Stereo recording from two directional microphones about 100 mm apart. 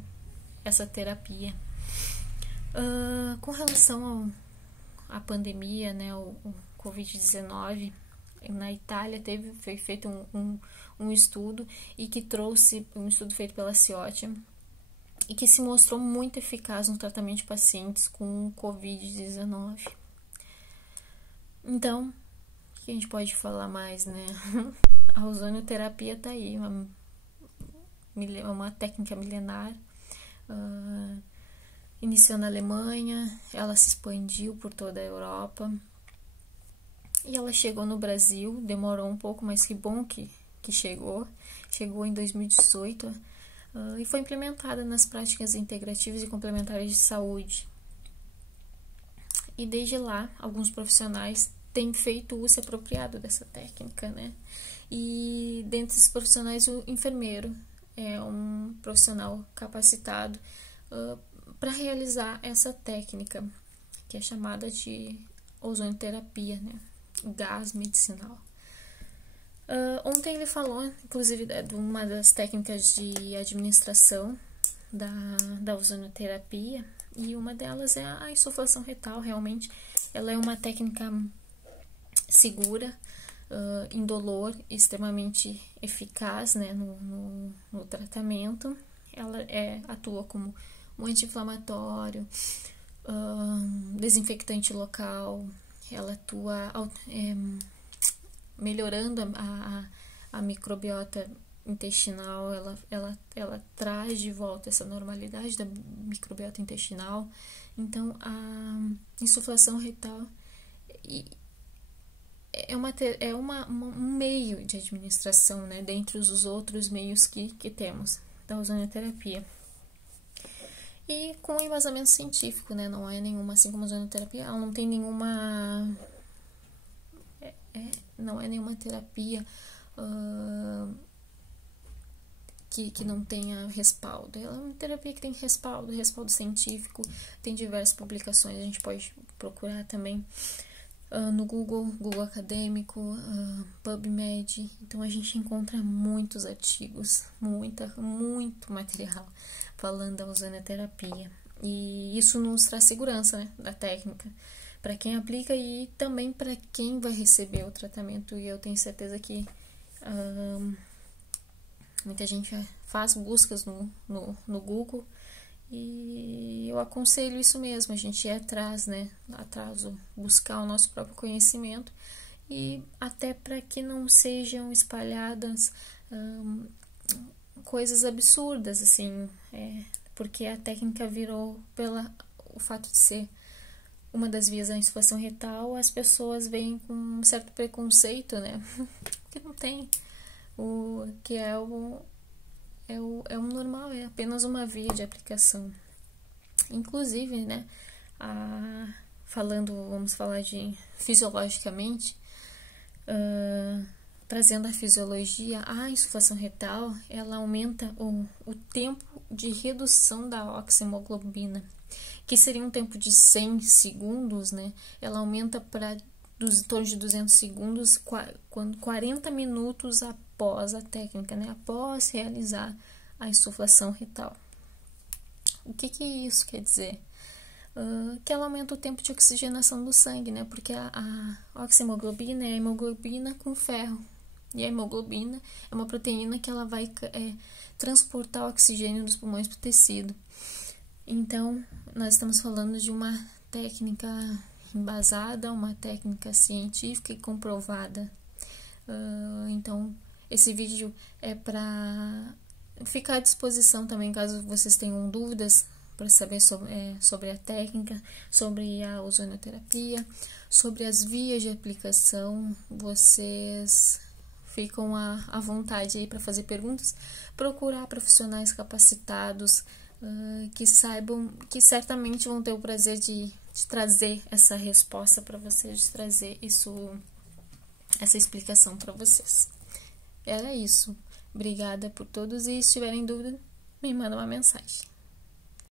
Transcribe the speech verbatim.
essa terapia. Uh, com relação ao, à pandemia, né, o, o covid dezenove, na Itália teve, foi feito um, um, um estudo e que trouxe, um estudo feito pela Ciotti, e que se mostrou muito eficaz no tratamento de pacientes com covid dezenove. Então, o que a gente pode falar mais, né? A ozonioterapia tá aí, uma, uma técnica milenar, uh, iniciou na Alemanha, ela se expandiu por toda a Europa, e ela chegou no Brasil, demorou um pouco, mas que bom que, que chegou, chegou em dois mil e dezoito, uh, e foi implementada nas práticas integrativas e complementares de saúde. E desde lá, alguns profissionais têm feito uso apropriado dessa técnica, né? E dentre esses profissionais, o enfermeiro é um profissional capacitado uh, para realizar essa técnica, que é chamada de ozonioterapia, né? Gás medicinal. Uh, ontem ele falou, inclusive, de uma das técnicas de administração da, da ozonioterapia, e uma delas é a insuflação retal. Realmente, ela é uma técnica segura, uh, indolor, extremamente eficaz, né, no, no, no tratamento. Ela é, atua como um anti-inflamatório, uh, desinfectante local, ela atua é, melhorando a, a, a microbiota intestinal, ela, ela, ela traz de volta essa normalidade da microbiota intestinal. Então, a insuflação retal é, uma, é uma, uma, um meio de administração, né, dentre os outros meios que, que temos da ozonioterapia. E com embasamento científico, né, não é nenhuma, assim como a ozonioterapia, ela não tem nenhuma, é, é, não é nenhuma terapia uh, que, que não tenha respaldo. Ela é uma terapia que tem respaldo, respaldo científico, tem diversas publicações, a gente pode procurar também uh, no Google, Google Acadêmico, uh, PubMed. Então a gente encontra muitos artigos, muita, muito material falando da ozonioterapia. E isso nos traz segurança, né, da técnica para quem aplica e também para quem vai receber o tratamento. E eu tenho certeza que uh, muita gente faz buscas no, no, no Google, e eu aconselho isso mesmo, a gente ir atrás, né, atrás, buscar o nosso próprio conhecimento, e até para que não sejam espalhadas um, coisas absurdas, assim, é, porque a técnica virou, pela o fato de ser uma das vias da insuflação retal, as pessoas vêm com um certo preconceito, né, que não tem. O que é o, é o é o normal, é apenas uma via de aplicação. Inclusive, né, a, falando, vamos falar de fisiologicamente, uh, trazendo a fisiologia, a insuflação retal, ela aumenta o, o tempo de redução da oxihemoglobina, que seria um tempo de cem segundos, né, ela aumenta para em torno de duzentos segundos, quarenta minutos após a técnica, né? Após realizar a insuflação retal. O que que isso quer dizer? Uh, que ela aumenta o tempo de oxigenação do sangue, né? Porque a, a oxihemoglobina é a hemoglobina com ferro. E a hemoglobina é uma proteína que ela vai é, transportar o oxigênio dos pulmões para o tecido. Então, nós estamos falando de uma técnica embasada, uma técnica científica e comprovada. Uh, então, esse vídeo é para ficar à disposição também, caso vocês tenham dúvidas, para saber sobre, é, sobre a técnica, sobre a ozonioterapia, sobre as vias de aplicação. Vocês ficam à, à vontade aí para fazer perguntas, procurar profissionais capacitados, uh, que saibam, que certamente vão ter o prazer de de trazer essa resposta para vocês, de trazer isso, essa explicação para vocês. Era isso. Obrigada por todos, e se tiverem dúvida, me manda uma mensagem.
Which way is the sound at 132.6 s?
35° right (ahead or behind).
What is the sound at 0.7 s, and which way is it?
A woman's voice, 20° right (ahead or behind).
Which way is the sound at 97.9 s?
30° right (ahead or behind).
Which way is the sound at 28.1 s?
25° right (ahead or behind).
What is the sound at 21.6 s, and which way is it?
A woman's voice, 20° right (ahead or behind).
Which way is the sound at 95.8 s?
30° right (ahead or behind).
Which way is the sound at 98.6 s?
30° right (ahead or behind).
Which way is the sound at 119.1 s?
25° right (ahead or behind).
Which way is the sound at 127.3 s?
25° right (ahead or behind).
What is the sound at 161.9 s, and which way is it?
Speech, 25° right (ahead or behind).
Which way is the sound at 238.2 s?
30° right (ahead or behind).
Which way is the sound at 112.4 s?
30° right (ahead or behind).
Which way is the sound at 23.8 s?
20° right (ahead or behind).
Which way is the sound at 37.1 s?
20° right (ahead or behind).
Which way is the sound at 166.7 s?
25° right (ahead or behind).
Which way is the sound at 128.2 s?
30° right (ahead or behind).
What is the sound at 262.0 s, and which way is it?
A woman's voice, 35° right (ahead or behind).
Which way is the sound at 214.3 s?
35° right (ahead or behind).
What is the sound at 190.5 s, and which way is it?
Brass instrument, 30° right (ahead or behind).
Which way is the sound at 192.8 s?
30° right (ahead or behind).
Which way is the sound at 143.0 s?
30° right (ahead or behind).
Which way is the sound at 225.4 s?
25° right (ahead or behind).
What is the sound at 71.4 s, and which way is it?
Speech, 20° right (ahead or behind).